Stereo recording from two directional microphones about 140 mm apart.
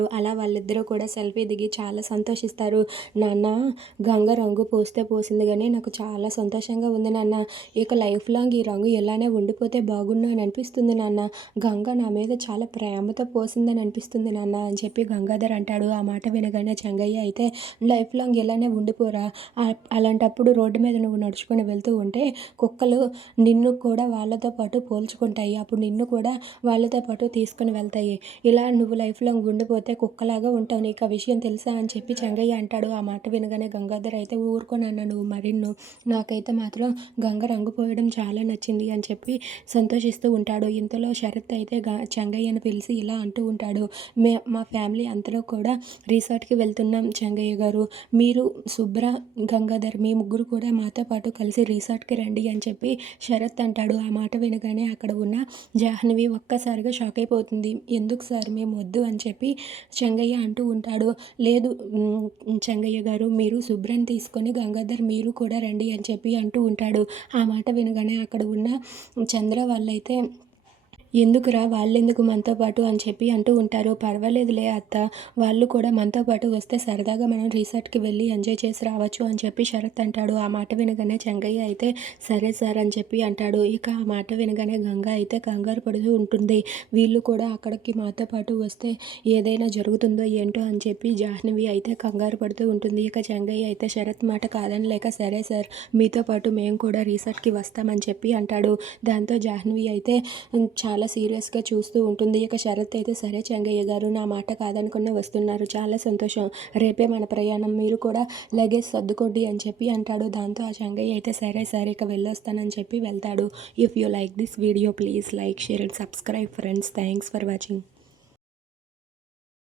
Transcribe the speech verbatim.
అలా వాళ్ళిద్దరూ కూడా సెల్ఫీ దిగి చాలా సంతోషిస్తారు. నాన్న గంగ రంగు పోస్తే పోసింది కానీ నాకు చాలా సంతోషంగా ఉంది నాన్న. ఇక లైఫ్ లాంగ్ ఈ రంగు ఇలానే ఉండిపోతే బాగుండు అని అనిపిస్తుంది నాన్న. గంగ నా మీద చాలా ప్రేమతో పోసిందని అనిపిస్తుంది నాన్న అని చెప్పి గంగాధర్ అంటాడు. ఆ మాట వినగానే చెంగయ్య అయితే లైఫ్ లాంగ్ ఇలానే ఉండిపోరా, అలాంటప్పుడు రోడ్డు మీద నువ్వు నడుచుకొని వెళ్తూ ఉంటే కుక్కలు నిన్ను కూడా వాళ్ళతో పాటు పోల్చుకుంటాయి, అప్పుడు నిన్ను కూడా వాళ్ళతో పాటు తీసుకొని వెళ్తాయి. ఇలా నువ్వు లైఫ్ లాంగ్ ఉండిపోతే కుక్కలాగా ఉంటావు, నీకు ఆ విషయం తెలుసా అని చెప్పి చెంగయ్య అంటాడు. ఆ మాట వినగానే గంగాధర్ అయితే ఊరుకోనన్నా నువ్వు మరిన్ను, నాకైతే మాత్రం గంగ రంగు పోయడం చాలా నచ్చింది అని చెప్పి సంతోషిస్తూ ఉంటాడు. ఇంతలో శరత్ అయితే చెంగయ్యను పిలిచి ఇలా అంటూ ఉంటాడు, మే మా ఫ్యామిలీ అంతలో కూడా రిసార్ట్కి వెళ్తున్నాం చెంగయ్య గారు, మీరు శుభ్ర గంగాధర్ మీ ముగ్గురు కూడా మాతో పాటు కలిసి రిసార్ట్కి రండి అని చెప్పి శరత్ అంటాడు. ఆ మాట వినగానే అక్కడ ఉన్న జాహ్నవి ఒక్కసారిగా షాక్ అయిపోతుంది. ఎందుకు సార్ మేము వద్దు అని చెప్పి చెంగయ్య అంటూ ఉంటాడు. లేదు చెంగయ్య గారు మీరు శుభ్రని తీసుకొని గంగాధర్ మీరు కూడా రండి అని చెప్పి అంటూ ఉంటాడు. ఆ మాట వినగానే అక్కడ ఉన్న చంద్ర వాళ్ళైతే ఎందుకురా వాళ్ళెందుకు మనతో పాటు అని చెప్పి అంటూ ఉంటారు. పర్వాలేదులే అత్త, వాళ్ళు కూడా మనతో పాటు వస్తే సరదాగా మనం రిసార్ట్కి వెళ్ళి ఎంజాయ్ చేసి రావచ్చు అని చెప్పి శరత్ అంటాడు. ఆ మాట వినగానే చెంగయ్య అయితే సరే సార్ అని చెప్పి అంటాడు. ఇక ఆ మాట వినగానే గంగ అయితే కంగారు పడుతూ ఉంటుంది. వీళ్ళు కూడా అక్కడికి మాతో పాటు వస్తే ఏదైనా జరుగుతుందో ఏంటో అని చెప్పి జాహ్నవి అయితే కంగారు పడుతూ ఉంటుంది. ఇక చెంగయ్య అయితే శరత్ మాట కాదని లేక సరే సార్ మీతో పాటు మేము కూడా రిసార్ట్కి వస్తామని చెప్పి అంటాడు. దాంతో జాహ్నవి అయితే చాలా చాలా సీరియస్గా చూస్తూ ఉంటుంది. ఇక శరత్ అయితే సరే చెంగయ్య గారు నా మాట కాదనుకున్న వస్తున్నారు, చాలా సంతోషం, రేపే మన ప్రయాణం, మీరు కూడా లగేజ్ సర్దుకోండి అని చెప్పి అంటాడు. దాంతో ఆ చెంగయ్య అయితే సరే సరే ఇక వెళ్ళొస్తానని చెప్పి వెళ్తాడు. If you like this video please like share and subscribe friends. Thanks for watching.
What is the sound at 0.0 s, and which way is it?
Speech, 45° right (ahead or behind).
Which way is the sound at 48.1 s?
45° right (ahead or behind).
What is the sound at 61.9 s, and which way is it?
Speech, 20° right (ahead or behind).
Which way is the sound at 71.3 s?
45° right (ahead or behind).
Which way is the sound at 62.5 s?
55° right (ahead or behind).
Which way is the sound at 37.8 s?
50° right (ahead or behind).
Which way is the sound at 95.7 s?
50° right (ahead or behind).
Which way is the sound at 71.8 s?
45° right (ahead or behind).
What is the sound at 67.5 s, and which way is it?
Speech, 40° right (ahead or behind).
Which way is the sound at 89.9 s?
65° right (ahead or behind).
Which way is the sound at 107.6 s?
25° right (ahead or behind).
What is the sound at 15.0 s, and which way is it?
A woman's voice, 55° right (ahead or behind).